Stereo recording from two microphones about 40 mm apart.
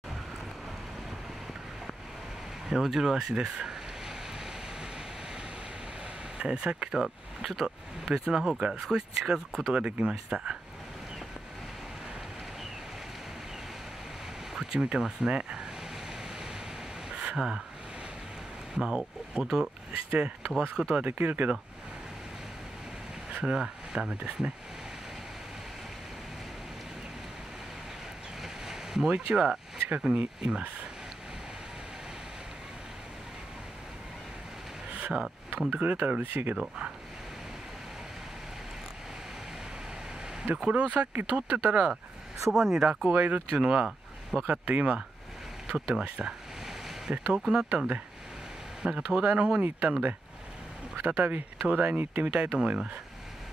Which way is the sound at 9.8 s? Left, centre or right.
Right.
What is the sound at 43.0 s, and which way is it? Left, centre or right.
Speech, right.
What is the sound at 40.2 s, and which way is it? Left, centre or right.
Vehicle, right.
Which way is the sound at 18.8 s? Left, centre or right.
Right.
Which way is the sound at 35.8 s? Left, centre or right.
Right.